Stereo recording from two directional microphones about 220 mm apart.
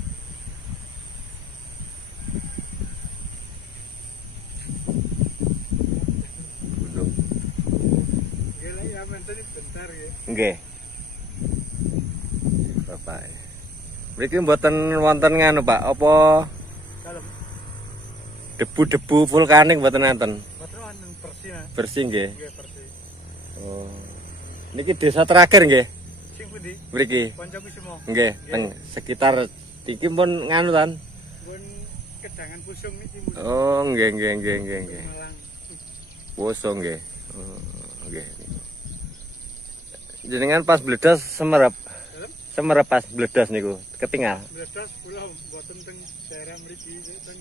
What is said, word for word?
Belum. Ya lah ya, tadi bentar ya. Nggih. Bapak. Mriki mboten wonten nganu, Pak. Apa debu-debu vulkanik mboten enten? Mboten wonten, bersih. Bersih nggih. Nggih, bersih. Oh. Niki desa terakhir nggih. Sing pundi? Mriki. Koncoku semua. Nggih, teng sekitar iki pun nganu tan. Pun Kedangan Pusung niki. Oh, nggih nggih nggih nggih nggih. Pusung nggih. Oh, nggih. Jenengan pas bledas semerap. Semerap pas bledas niku, ketinggal. Bledas kula mboten teng daerah mriki.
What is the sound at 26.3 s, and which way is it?
Speech, 5° left (ahead or behind).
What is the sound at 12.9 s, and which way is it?
A man's voice, 10° right (ahead or behind).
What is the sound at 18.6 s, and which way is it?
A man's voice, 15° right (ahead or behind).